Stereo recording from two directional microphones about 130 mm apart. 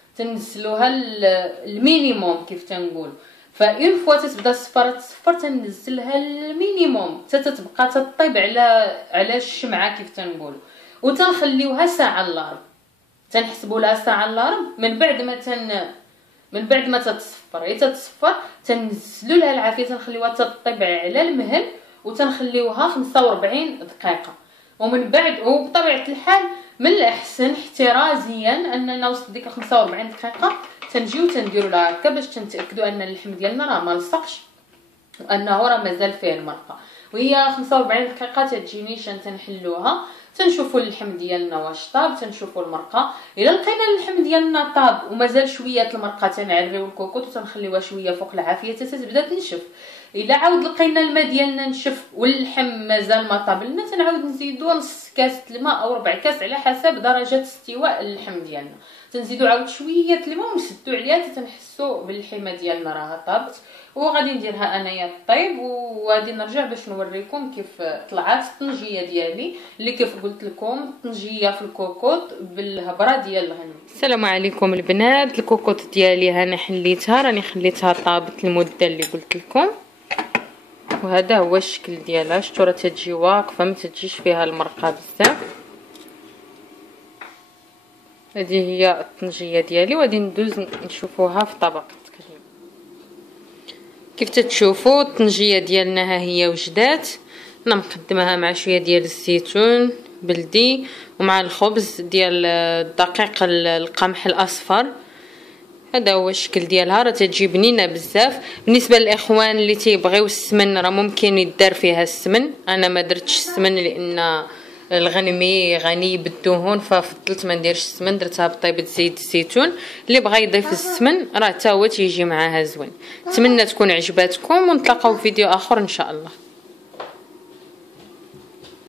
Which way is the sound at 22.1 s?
35° right (ahead or behind).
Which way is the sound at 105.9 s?
Centre (ahead or behind).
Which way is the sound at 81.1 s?
10° right (ahead or behind).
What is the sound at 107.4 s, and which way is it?
Speech, 5° right (ahead or behind).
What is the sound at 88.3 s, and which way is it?
A woman's voice, 10° right (ahead or behind).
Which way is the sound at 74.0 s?
10° right (ahead or behind).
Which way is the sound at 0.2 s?
30° right (ahead or behind).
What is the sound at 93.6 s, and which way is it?
Speech, centre (ahead or behind).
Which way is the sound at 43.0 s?
25° right (ahead or behind).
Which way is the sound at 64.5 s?
25° right (ahead or behind).